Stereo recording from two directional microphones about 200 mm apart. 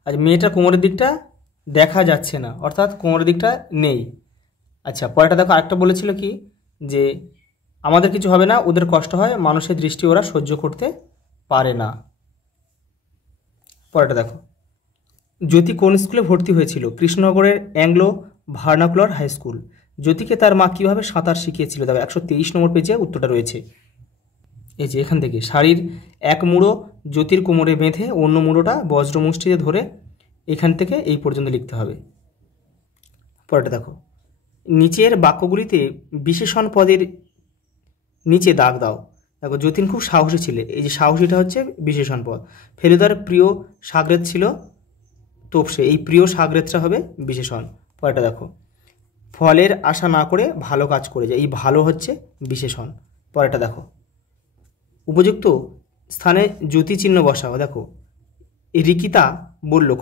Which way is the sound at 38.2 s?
45° left (ahead or behind).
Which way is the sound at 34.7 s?
45° left (ahead or behind).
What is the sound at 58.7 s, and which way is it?
Speech, 45° left (ahead or behind).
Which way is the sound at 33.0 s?
45° left (ahead or behind).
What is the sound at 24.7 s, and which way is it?
Speech, 30° left (ahead or behind).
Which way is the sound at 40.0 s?
45° left (ahead or behind).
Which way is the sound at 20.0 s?
35° left (ahead or behind).